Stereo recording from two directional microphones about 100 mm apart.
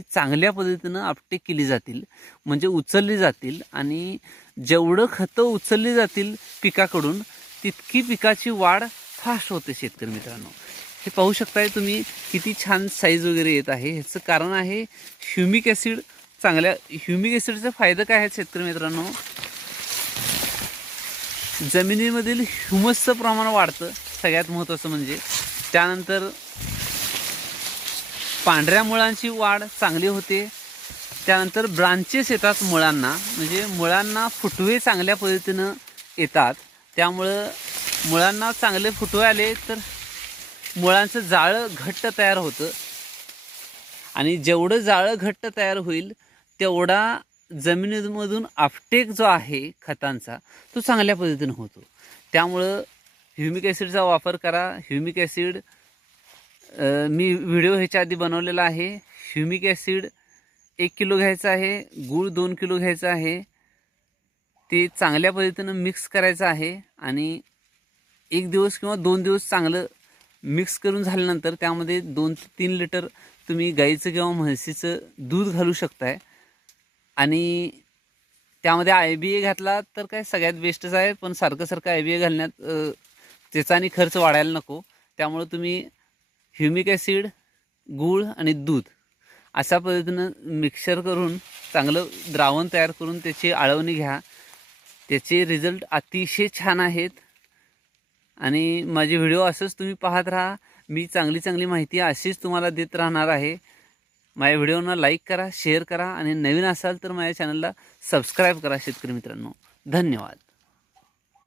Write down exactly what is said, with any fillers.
चांगल्या पद्धतीनं आपटे केली जातील, म्हणजे उचलली जातील. आणि जेवढं खतं उचलली जातील पिकाकडून तितकी पिकाची वाढ फास्ट होते शेतकरी मित्रांनो. हे पाहू शकताय तुम्ही किती छान साईज वगैरे येत आहे. ह्याचं कारण आहे ह्युमिक ॲसिड. चांगल्या ह्युमिक ॲसिडचा फायदा काय आहे शेतकरी मित्रांनो, जमिनीमधील ह्युमसचं प्रमाण वाढतं सगळ्यात महत्त्वाचं म्हणजे. त्यानंतर पांढऱ्या मुळांची वाढ चांगली होते. त्यानंतर ब्रांचेस येतात मुळांना, म्हणजे मुळांना फुटवे चांगल्या पद्धतीनं येतात. त्यामुळं मुळांना चांगले फुटवे आले तर मुळांचं जाळं घट्ट तयार होतं. आणि जेवढं जाळं घट्ट तयार होईल तेवढा जमिनीमधून अपटेक जो आहे खतांचा तो चांगल्या पद्धतीनं होतो. त्यामुळं ह्युमिक ॲसिडचा वापर करा. ह्युमिक ॲसिड मी व्हिडिओ ह्याच्या आधी बनवलेला आहे. ह्युमिक ॲसिड एक किलो घ्यायचं आहे, गूळ दोन किलो घ्यायचं आहे. ते चांगल्या पद्धतीनं मिक्स करायचं आहे आणि एक दिवस किंवा दोन दिवस चांगलं मिक्स करून झाल्यानंतर त्यामध्ये दोन ते तीन लिटर तुम्ही गाईचं किंवा म्हशीचं दूध घालू शकताय. आणि त्यामध्ये आय बी ए घातला तर काय सगळ्यात बेस्टच आहे, पण सारखं सारखं आय बी ए घालण्यात त्याचा आणि खर्च वाढायला नको. त्यामुळे तुम्ही ह्युमिक ॲसिड, गूळ आणि दूध अशा पद्धतीनं मिक्सर करून चांगलं द्रावण तयार करून त्याची आळवणी घ्या. त्याचे रिझल्ट अतिशय छान आहेत. आणि माझे व्हिडिओ असंच तुम्ही पाहत राहा. मी चांगली चांगली माहिती अशीच तुम्हाला देत राहणार आहे. माझ्या व्हिडिओना लाईक करा, शेअर करा आणि नवीन असाल तर माझ्या चॅनलला सबस्क्राईब करा शेतकरी मित्रांनो. धन्यवाद.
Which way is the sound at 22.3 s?
35° left (ahead or behind).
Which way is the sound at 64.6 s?
20° left (ahead or behind).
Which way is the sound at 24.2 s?
15° left (ahead or behind).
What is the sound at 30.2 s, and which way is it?
Speech, 35° left (ahead or behind).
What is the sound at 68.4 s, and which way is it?
Speech, 25° left (ahead or behind).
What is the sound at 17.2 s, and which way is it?
Speech, 20° left (ahead or behind).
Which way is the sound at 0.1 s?
30° left (ahead or behind).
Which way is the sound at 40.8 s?
15° left (ahead or behind).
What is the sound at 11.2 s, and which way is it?
Speech, 5° left (ahead or behind).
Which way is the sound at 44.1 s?
5° left (ahead or behind).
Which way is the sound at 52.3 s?
15° left (ahead or behind).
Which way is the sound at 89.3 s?
30° left (ahead or behind).